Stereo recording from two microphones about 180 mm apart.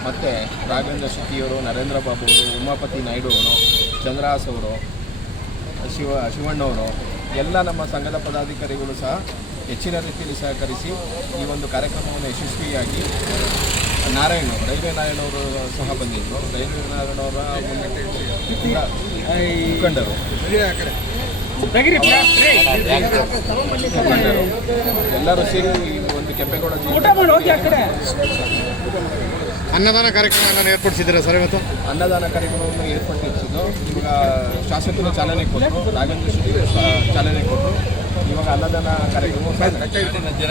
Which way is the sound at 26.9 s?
90° left.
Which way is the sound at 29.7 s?
60° left (ahead or behind).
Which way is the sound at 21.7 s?
85° left.